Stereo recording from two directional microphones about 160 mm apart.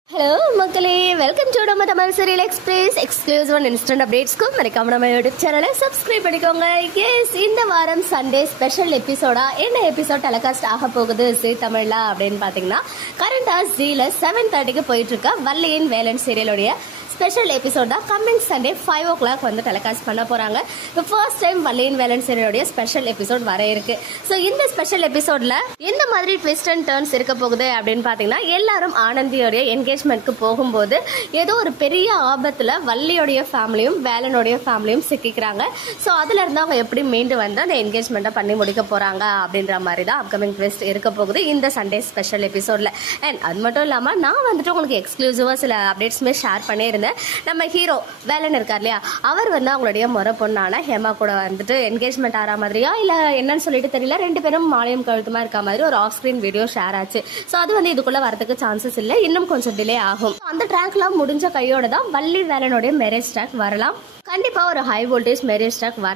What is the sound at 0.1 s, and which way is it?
Speech, 25° right (ahead or behind).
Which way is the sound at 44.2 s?
35° right (ahead or behind).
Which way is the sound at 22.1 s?
35° right (ahead or behind).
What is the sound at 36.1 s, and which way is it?
A woman's voice, 35° right (ahead or behind).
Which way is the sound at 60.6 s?
25° right (ahead or behind).